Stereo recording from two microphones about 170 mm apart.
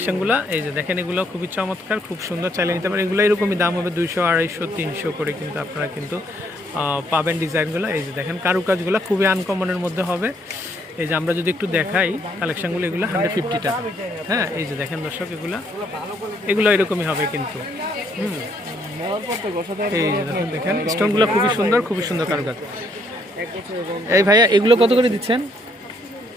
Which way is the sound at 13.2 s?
20° right (ahead or behind).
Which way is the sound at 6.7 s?
10° right (ahead or behind).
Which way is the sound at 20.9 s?
20° right (ahead or behind).